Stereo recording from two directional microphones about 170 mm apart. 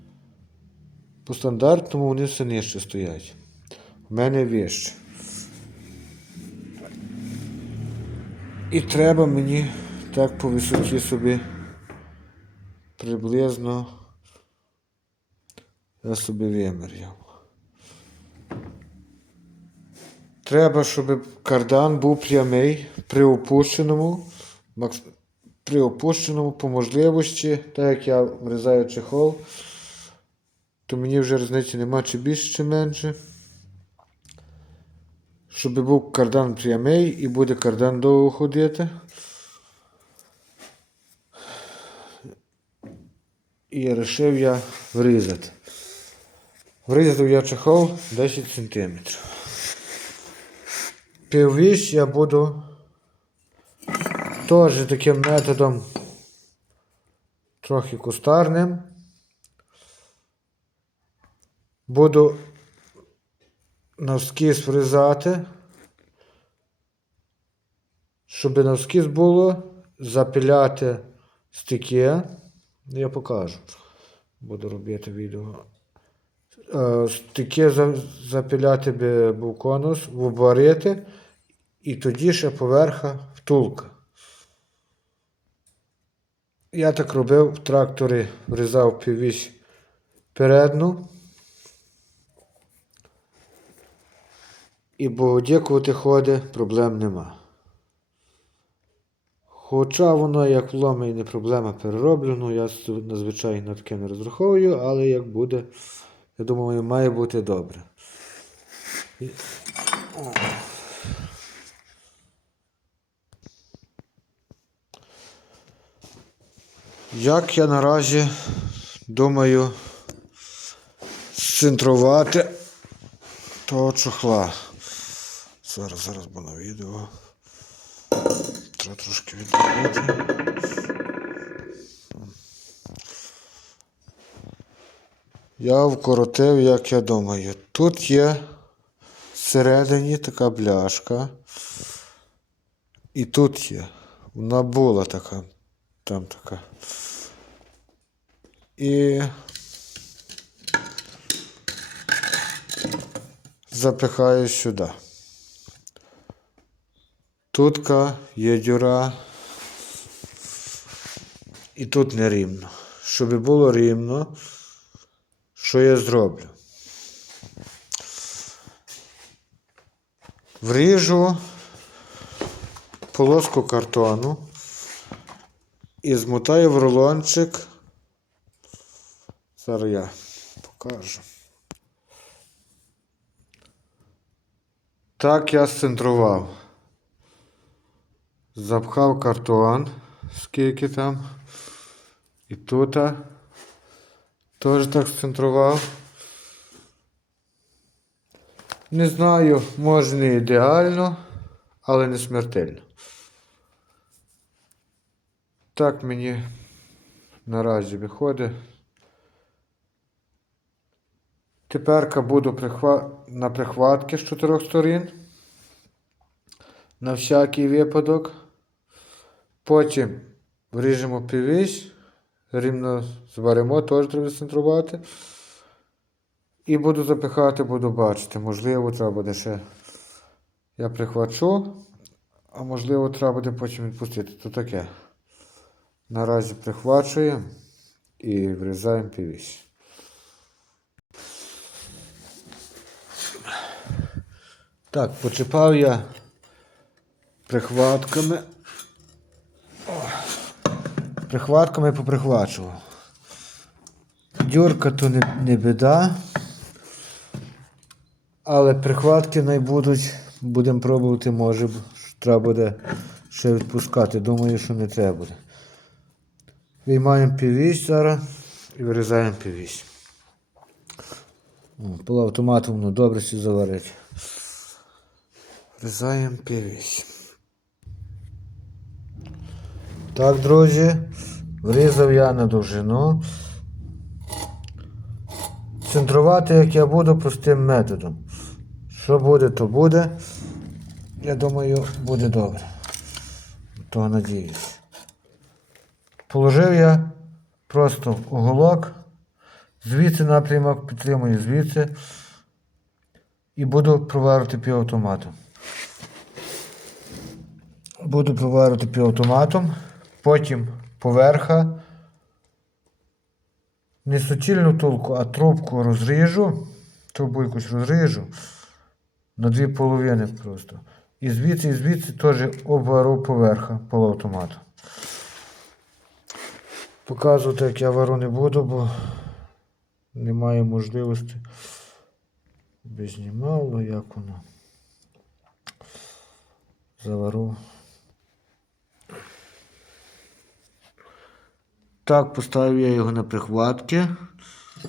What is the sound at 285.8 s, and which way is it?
Speech, 15° right (ahead or behind).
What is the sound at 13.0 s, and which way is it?
Speech, 5° right (ahead or behind).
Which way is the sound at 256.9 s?
10° right (ahead or behind).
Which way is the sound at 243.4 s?
Centre (ahead or behind).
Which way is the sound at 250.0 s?
10° right (ahead or behind).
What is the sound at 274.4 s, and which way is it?
Wheeze, 20° left (ahead or behind).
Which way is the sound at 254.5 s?
10° right (ahead or behind).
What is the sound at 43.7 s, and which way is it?
Speech, 5° right (ahead or behind).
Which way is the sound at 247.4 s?
Centre (ahead or behind).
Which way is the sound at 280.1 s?
20° right (ahead or behind).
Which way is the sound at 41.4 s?
5° right (ahead or behind).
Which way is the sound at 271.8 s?
30° right (ahead or behind).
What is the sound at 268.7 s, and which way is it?
Speech, 10° left (ahead or behind).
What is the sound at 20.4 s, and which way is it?
Speech, centre (ahead or behind).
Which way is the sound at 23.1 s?
Centre (ahead or behind).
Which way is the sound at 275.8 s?
20° left (ahead or behind).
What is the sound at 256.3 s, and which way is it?
Chopping, 30° right (ahead or behind).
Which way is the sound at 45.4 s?
20° right (ahead or behind).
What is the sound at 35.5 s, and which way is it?
Speech, 10° right (ahead or behind).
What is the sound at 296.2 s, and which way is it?
Speech, centre (ahead or behind).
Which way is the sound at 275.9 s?
20° left (ahead or behind).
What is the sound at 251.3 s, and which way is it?
Speech, 10° left (ahead or behind).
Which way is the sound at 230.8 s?
10° right (ahead or behind).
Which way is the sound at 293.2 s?
15° right (ahead or behind).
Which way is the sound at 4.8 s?
15° right (ahead or behind).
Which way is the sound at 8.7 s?
10° right (ahead or behind).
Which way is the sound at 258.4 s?
10° right (ahead or behind).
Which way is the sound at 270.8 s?
15° right (ahead or behind).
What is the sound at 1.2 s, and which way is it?
Speech, 5° right (ahead or behind).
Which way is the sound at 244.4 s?
Centre (ahead or behind).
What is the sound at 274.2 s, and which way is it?
Wheeze, 5° left (ahead or behind).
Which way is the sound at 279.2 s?
5° left (ahead or behind).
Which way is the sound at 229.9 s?
15° right (ahead or behind).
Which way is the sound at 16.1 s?
Centre (ahead or behind).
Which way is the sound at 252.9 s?
5° right (ahead or behind).